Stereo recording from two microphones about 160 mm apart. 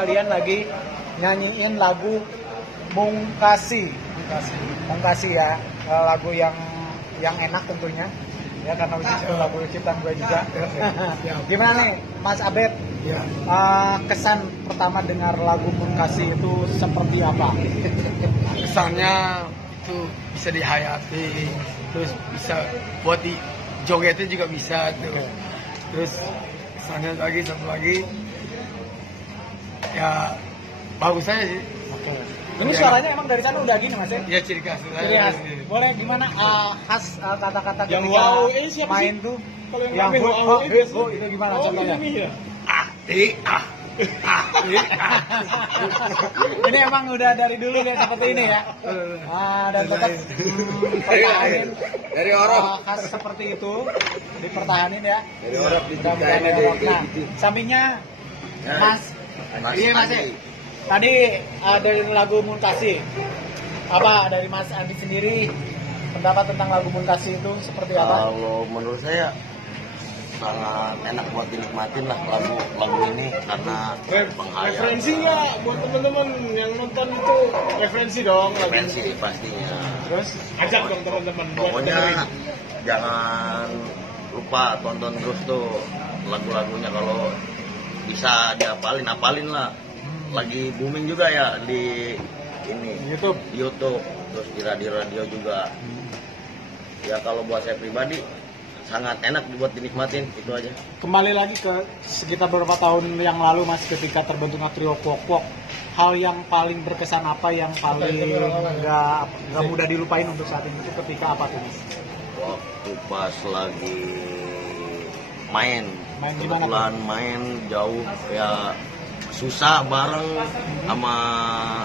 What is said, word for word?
Kalian lagi nyanyiin lagu Mungkasi, Mungkasi ya, lagu yang yang enak tentunya, ya karena itu lagu ciptaan gue juga. Ya. Gimana nih, Mas Abed? Ya. Uh, kesan pertama dengar lagu Mungkasi itu seperti apa? Kesannya itu bisa dihayati, terus bisa buat di jogetnya juga bisa tuh. Okay. Terus kesannya lagi satu lagi. Ya bagus aja sih. Oke. Ini ya, suaranya emang dari sana udah gini Mas ya? Iya, ciri khas. Ciri khas. Boleh gimana uh, khas uh, kata-kata yang wow eh, siapa main sih? Tuh? Yang, yang wow, wow, wow, itu, wow, itu gimana oh, contohnya? Ini ya. Ah, eh, ah. Ah, eh, ah. Ini emang udah dari dulu ya seperti ini ya. Ah, dan tetap pertahanin dari orang uh, khas seperti itu dipertahanin ya. Dari orang di nah, sampingnya Mas Iya Mas, tadi uh, dari lagu Mungkasi, apa dari Mas Andi sendiri pendapat tentang lagu Mungkasi itu seperti apa? Kalau menurut saya sangat enak buat dinikmatin lah lagu lagu ini karena penghayatan. Referensi nggak buat teman-teman yang nonton itu referensi dong? Referensi lagu pastinya. Terus ajak dong teman-teman. Pokoknya jangan lupa tonton terus tuh lagu-lagunya kalau bisa diapalin, apalin lah. Lagi booming juga ya di ini YouTube, YouTube, terus di radio-radio juga. Ya kalau buat saya pribadi sangat enak buat dinikmatin, itu aja. Kembali lagi ke sekitar beberapa tahun yang lalu Mas, ketika terbentuknya trio Pok Pok, hal yang paling berkesan apa yang paling nggak nggak mudah dilupain untuk saat ini itu ketika apa tuh Mas? Waktu pas lagi main. Main kebetulan main jauh ya susah bareng sama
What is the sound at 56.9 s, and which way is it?
Speech, 45° left (ahead or behind).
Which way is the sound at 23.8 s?
10° right (ahead or behind).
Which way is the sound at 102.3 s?
35° left (ahead or behind).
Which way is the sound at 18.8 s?
5° right (ahead or behind).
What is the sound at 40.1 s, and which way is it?
A man's voice, 45° left (ahead or behind).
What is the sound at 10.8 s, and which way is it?
Speech, 25° left (ahead or behind).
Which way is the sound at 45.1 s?
35° left (ahead or behind).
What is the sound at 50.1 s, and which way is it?
Speech, 10° right (ahead or behind).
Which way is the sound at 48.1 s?
30° left (ahead or behind).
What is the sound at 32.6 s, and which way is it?
A man's voice, 30° left (ahead or behind).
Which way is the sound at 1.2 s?
25° left (ahead or behind).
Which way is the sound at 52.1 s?
85° right.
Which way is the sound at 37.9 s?
40° left (ahead or behind).